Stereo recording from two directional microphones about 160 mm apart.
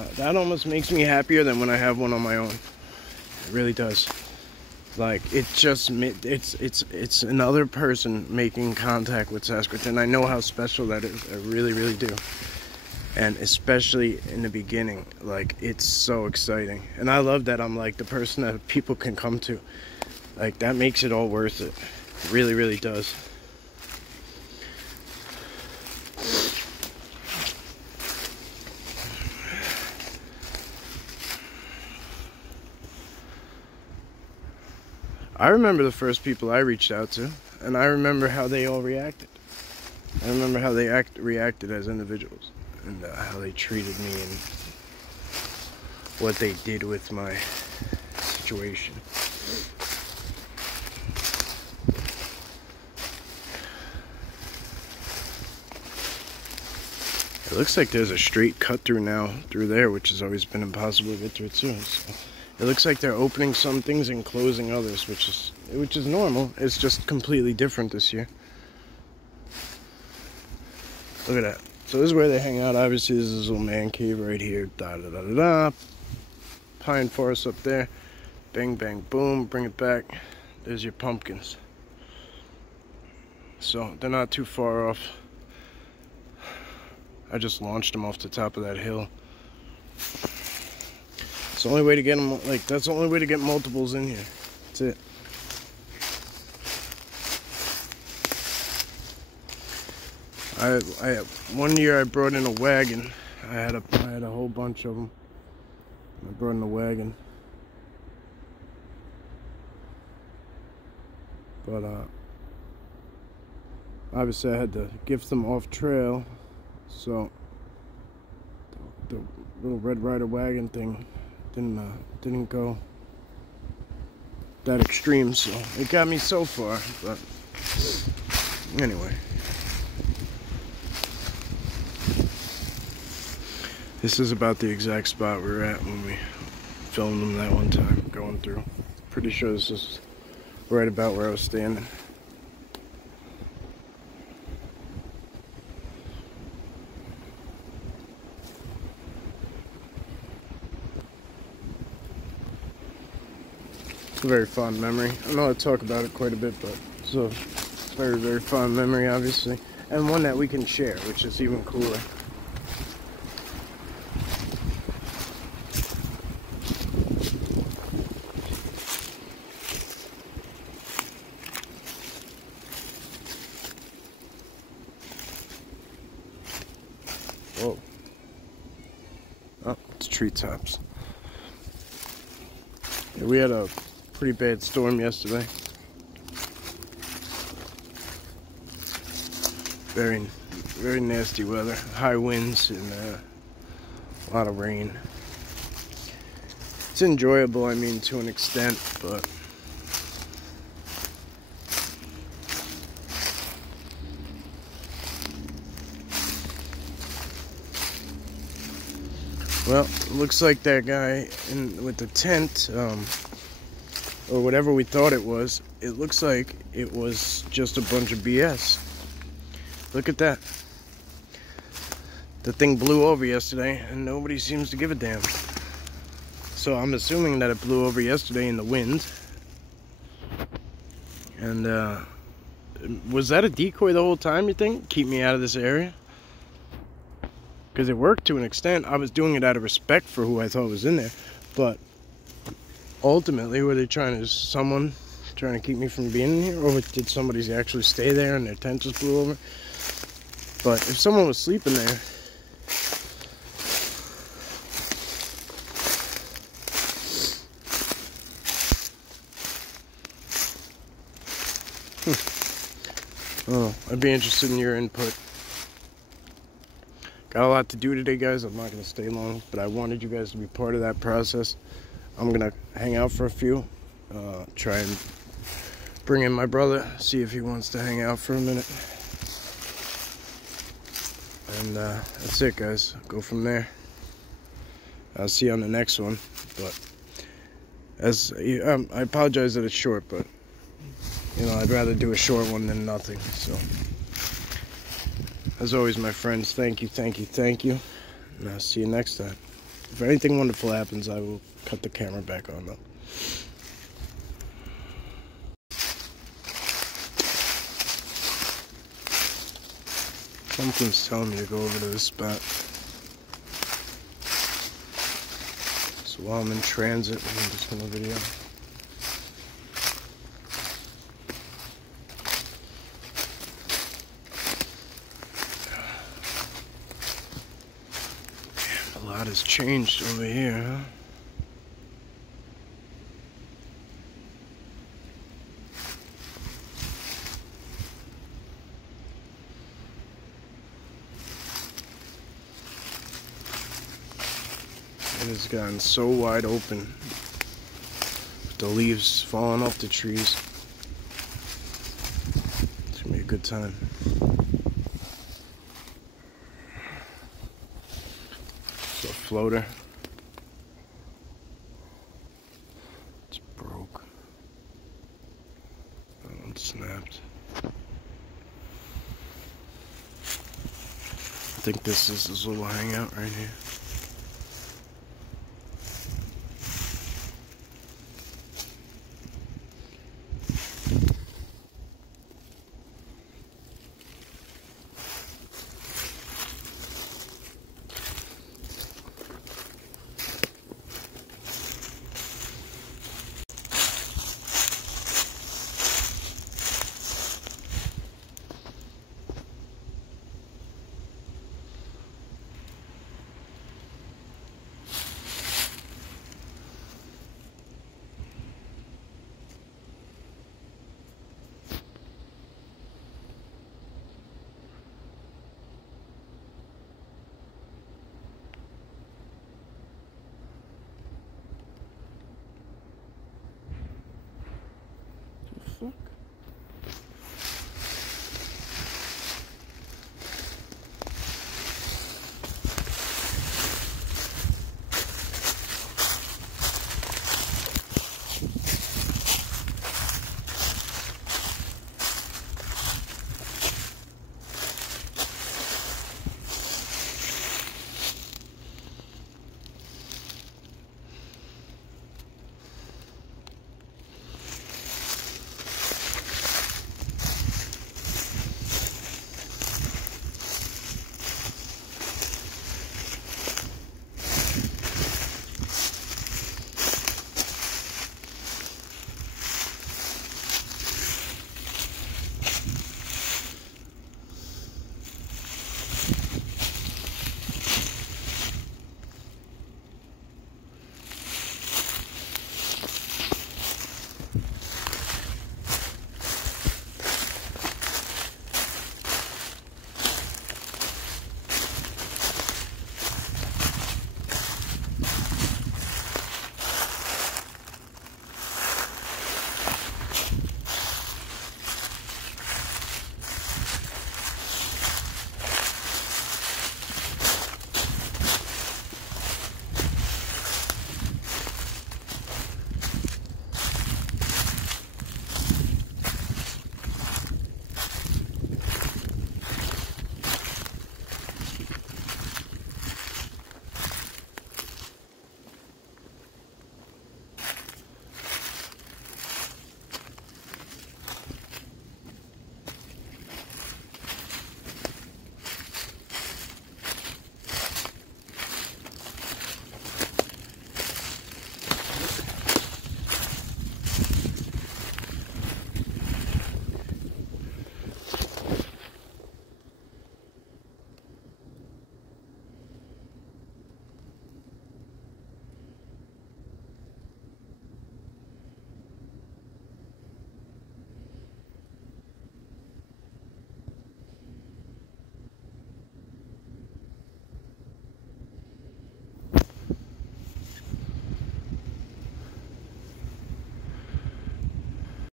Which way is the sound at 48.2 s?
15° right (ahead or behind).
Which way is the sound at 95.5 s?
Centre (ahead or behind).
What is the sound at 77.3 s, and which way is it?
Speech, 5° left (ahead or behind).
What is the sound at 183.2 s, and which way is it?
Speech, 30° right (ahead or behind).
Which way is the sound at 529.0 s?
10° left (ahead or behind).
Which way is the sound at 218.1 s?
20° right (ahead or behind).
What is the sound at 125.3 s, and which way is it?
Speech, 35° right (ahead or behind).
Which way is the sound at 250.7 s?
5° right (ahead or behind).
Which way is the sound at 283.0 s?
5° right (ahead or behind).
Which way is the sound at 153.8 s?
10° right (ahead or behind).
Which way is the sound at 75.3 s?
Centre (ahead or behind).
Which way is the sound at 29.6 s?
15° left (ahead or behind).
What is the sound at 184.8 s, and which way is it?
Speech, 5° right (ahead or behind).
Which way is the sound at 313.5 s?
5° left (ahead or behind).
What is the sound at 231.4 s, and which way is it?
Speech, 5° right (ahead or behind).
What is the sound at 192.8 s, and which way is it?
Speech, 15° left (ahead or behind).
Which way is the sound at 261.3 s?
5° left (ahead or behind).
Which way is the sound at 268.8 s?
30° right (ahead or behind).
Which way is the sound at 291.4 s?
20° left (ahead or behind).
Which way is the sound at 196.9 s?
25° right (ahead or behind).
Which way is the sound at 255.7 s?
5° left (ahead or behind).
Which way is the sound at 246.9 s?
45° right (ahead or behind).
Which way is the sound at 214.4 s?
30° right (ahead or behind).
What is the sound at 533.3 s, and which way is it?
Boat, 10° left (ahead or behind).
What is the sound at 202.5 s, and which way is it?
Walk, 5° left (ahead or behind).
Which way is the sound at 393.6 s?
10° left (ahead or behind).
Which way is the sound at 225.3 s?
20° right (ahead or behind).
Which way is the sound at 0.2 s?
40° right (ahead or behind).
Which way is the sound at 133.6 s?
15° right (ahead or behind).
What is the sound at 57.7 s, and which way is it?
Speech, 10° right (ahead or behind).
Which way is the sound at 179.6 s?
30° right (ahead or behind).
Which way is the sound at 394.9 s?
20° left (ahead or behind).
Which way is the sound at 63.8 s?
40° right (ahead or behind).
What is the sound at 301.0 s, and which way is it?
Speech, 30° right (ahead or behind).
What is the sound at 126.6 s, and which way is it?
Speech, 5° right (ahead or behind).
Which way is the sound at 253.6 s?
5° left (ahead or behind).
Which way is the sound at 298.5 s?
25° right (ahead or behind).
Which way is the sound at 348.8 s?
20° right (ahead or behind).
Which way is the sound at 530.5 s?
Centre (ahead or behind).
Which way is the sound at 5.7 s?
35° right (ahead or behind).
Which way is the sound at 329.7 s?
Centre (ahead or behind).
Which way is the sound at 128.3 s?
Centre (ahead or behind).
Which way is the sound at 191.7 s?
Centre (ahead or behind).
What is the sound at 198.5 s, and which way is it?
Speech, 5° right (ahead or behind).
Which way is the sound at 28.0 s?
10° left (ahead or behind).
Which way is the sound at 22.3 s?
30° right (ahead or behind).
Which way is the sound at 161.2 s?
20° right (ahead or behind).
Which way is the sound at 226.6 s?
25° right (ahead or behind).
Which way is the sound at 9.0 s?
25° right (ahead or behind).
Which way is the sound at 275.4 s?
15° left (ahead or behind).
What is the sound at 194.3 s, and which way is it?
Speech, 15° right (ahead or behind).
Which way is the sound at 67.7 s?
Centre (ahead or behind).